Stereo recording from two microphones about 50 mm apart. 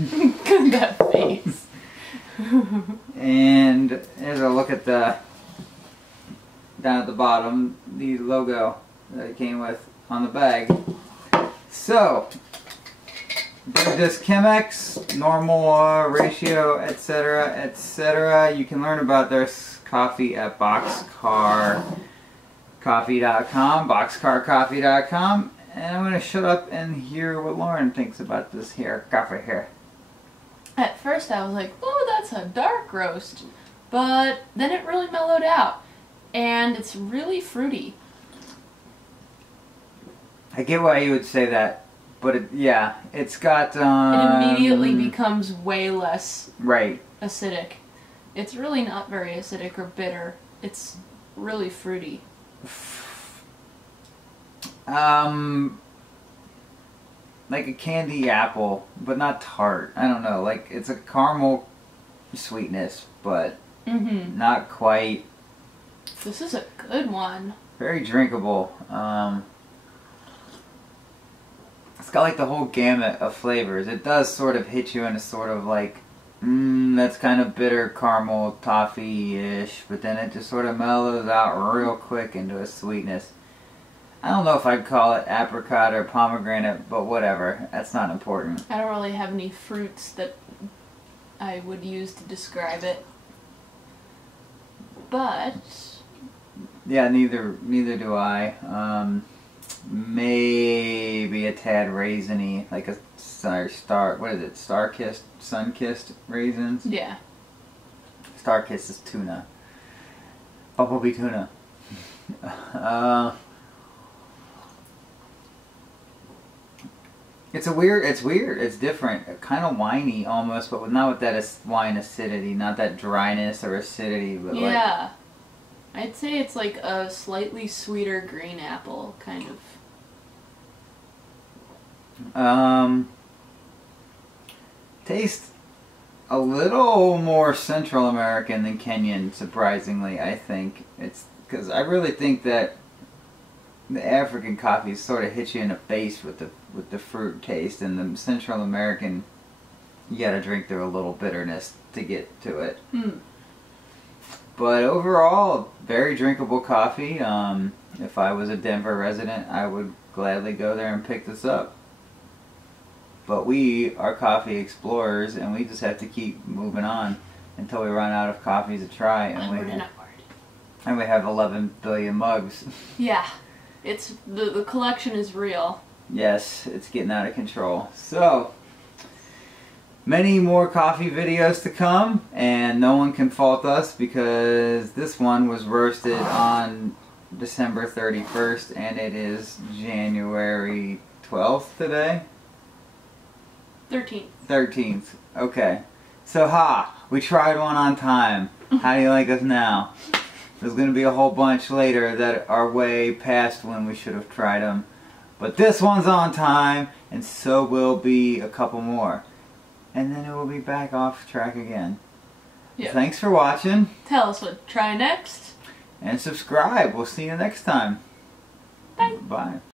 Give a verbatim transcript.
That face. And as I look at the down at the bottom, the logo that it came with on the bag. So, this Chemex, normal uh, ratio, et cetera, et cetera. You can learn about this coffee at boxcar coffee dot com, boxcar coffee dot com. And I'm going to shut up and hear what Lauren thinks about this here coffee here. At first I was like, oh, that's a dark roast. But then it really mellowed out. And it's really fruity. I get why you would say that. But it, yeah, it's got... Um, it immediately becomes way less right. acidic. It's really not very acidic or bitter. It's really fruity. Um, like a candy apple, but not tart. I don't know. Like, it's a caramel sweetness, but mm-hmm. not quite. This is a good one. Very drinkable. Um, it's got like the whole gamut of flavors. It does sort of hit you in a sort of like, mmm, that's kind of bitter caramel toffee-ish, but then it just sort of mellows out real quick into a sweetness. I don't know if I'd call it apricot or pomegranate, but whatever. That's not important. I don't really have any fruits that I would use to describe it. But... yeah, neither neither do I. Um, maybe a tad raisiny, like a star, star what is it, Star-Kissed, Sun-Kissed raisins? Yeah. Star-Kissed is tuna. Bumblebee tuna. uh... It's a weird, it's weird, it's different, kind of winey almost, but not with that wine acidity, not that dryness or acidity, but yeah. like... Yeah, I'd say it's like a slightly sweeter green apple, kind of. Um, tastes a little more Central American than Kenyan, surprisingly, I think. It's, because I really think that the African coffees sort of hit you in the face with the with the fruit taste, and the Central American, you gotta drink through a little bitterness to get to it. Mm. But overall, very drinkable coffee. Um, if I was a Denver resident, I would gladly go there and pick this up. But we are coffee explorers, and we just have to keep moving on until we run out of coffees to try. And Onward we and upward. And we have eleven billion mugs. Yeah. It's the, the collection is real. Yes, it's getting out of control. So, many more coffee videos to come, and no one can fault us because this one was roasted on December thirty-first, and it is January twelfth today? thirteenth. thirteenth. Okay. So, ha! We tried one on time. How do you like us now? There's going to be a whole bunch later that are way past when we should have tried them. But this one's on time, and so will be a couple more. And then it will be back off track again. Yep. Thanks for watching. Tell us what to try next. And subscribe. We'll see you next time. Bye. Bye.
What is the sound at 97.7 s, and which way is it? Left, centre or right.
Speech, centre.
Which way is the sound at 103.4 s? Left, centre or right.
Centre.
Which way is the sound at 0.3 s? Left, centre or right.
Centre.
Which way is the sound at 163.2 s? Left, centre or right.
Centre.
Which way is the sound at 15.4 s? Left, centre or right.
Centre.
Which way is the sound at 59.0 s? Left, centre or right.
Centre.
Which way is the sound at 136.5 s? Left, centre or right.
Centre.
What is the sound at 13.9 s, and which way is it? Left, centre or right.
Cutlery, left.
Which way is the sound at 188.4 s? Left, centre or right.
Centre.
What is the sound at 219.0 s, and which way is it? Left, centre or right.
A woman's voice, centre.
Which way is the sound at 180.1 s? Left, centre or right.
Centre.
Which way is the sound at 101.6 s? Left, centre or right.
Centre.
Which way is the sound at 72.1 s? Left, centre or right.
Centre.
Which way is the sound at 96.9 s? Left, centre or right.
Centre.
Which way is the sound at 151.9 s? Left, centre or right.
Centre.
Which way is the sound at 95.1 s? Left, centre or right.
Centre.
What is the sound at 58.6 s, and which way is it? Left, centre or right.
Speech, left.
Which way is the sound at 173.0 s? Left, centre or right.
Centre.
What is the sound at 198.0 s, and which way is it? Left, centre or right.
Speech, centre.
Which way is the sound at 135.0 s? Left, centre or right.
Centre.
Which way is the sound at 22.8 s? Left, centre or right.
Centre.